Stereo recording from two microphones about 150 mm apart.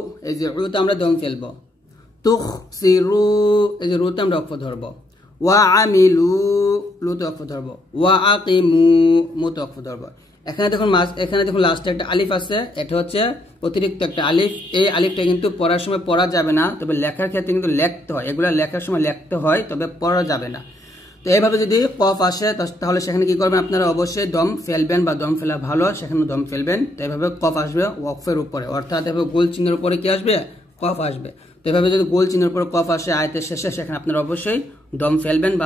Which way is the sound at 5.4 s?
20° left (ahead or behind).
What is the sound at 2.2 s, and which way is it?
A man's voice, 25° left (ahead or behind).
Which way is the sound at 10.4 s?
25° left (ahead or behind).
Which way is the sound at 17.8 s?
15° left (ahead or behind).